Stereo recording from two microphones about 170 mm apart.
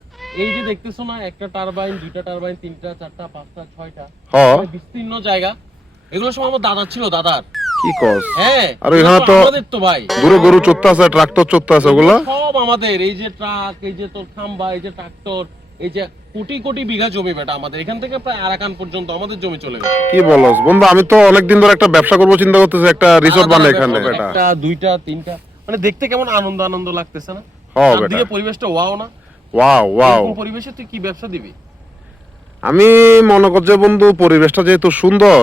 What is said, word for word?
এই যে দেখতেছো না, একটা টারবাইন, দুইটা টারবাইন, তিনটা, চারটা, পাঁচটা, ছয়টা, হ্যাঁ বিস্তীর্ণ জায়গা। এগুলো সব আমার দাদার ছিল, দাদার। কি কস? হ্যাঁ। আর এখানে তো আমাদের তো ভাই দূরে গরু চড়তে আছে, ট্রাক্টর চড়তে আছে, ওগুলা সব আমাদের। এই যে ট্রাক, এই যে তোর খাম্বা, এই যে ট্রাক্টর, এই যে কোটি কোটি বিঘা জমি বেটা আমাদের। এখান থেকে প্রায় আরাকান পর্যন্ত আমাদের জমি চলে গেছে। কি বলস বন্ধু? আমি তো অনেকদিন ধরে একটা ব্যবসা করব চিন্তা করতেছি, একটা রিসোর্ট বানাই এখানে বেটা। একটা, দুইটা, তিনটা, মানে দেখতে কেমন আনন্দ আনন্দ লাগতেছে না? হ্যাঁ বেটা। দিকে পরিবেশটা ওয়াও না? Wow wow. কোন পরিবেশে তুই কি ব্যবসা দিবি? আমি মনে করছি বন্ধু, পরিবেশটা যেহেতু সুন্দর,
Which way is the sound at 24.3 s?
55° right (ahead or behind).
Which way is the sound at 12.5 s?
30° right (ahead or behind).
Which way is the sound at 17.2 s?
35° right (ahead or behind).